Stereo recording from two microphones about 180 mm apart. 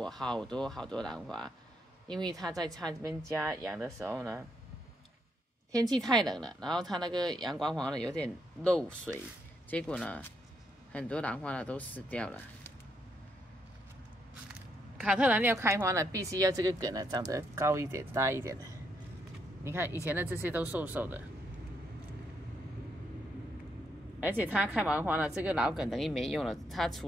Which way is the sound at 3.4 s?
15° right (ahead or behind).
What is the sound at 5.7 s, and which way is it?
A woman's voice, 20° right (ahead or behind).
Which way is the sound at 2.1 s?
25° right (ahead or behind).